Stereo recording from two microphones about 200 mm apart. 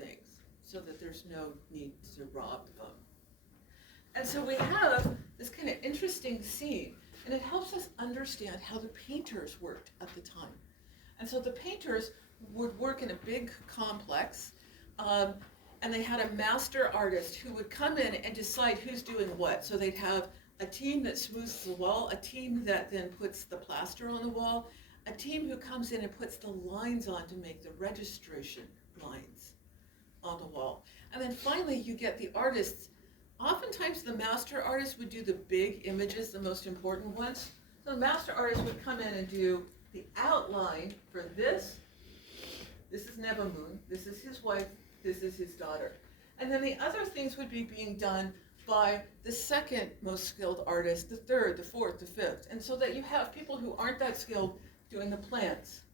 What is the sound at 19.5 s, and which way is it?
Speech, 55° left (ahead or behind).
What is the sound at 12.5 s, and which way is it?
Speech, 45° left (ahead or behind).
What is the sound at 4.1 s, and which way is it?
A woman's voice, 55° left (ahead or behind).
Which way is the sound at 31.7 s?
50° left (ahead or behind).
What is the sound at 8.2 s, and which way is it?
Speech, 45° left (ahead or behind).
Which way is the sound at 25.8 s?
50° left (ahead or behind).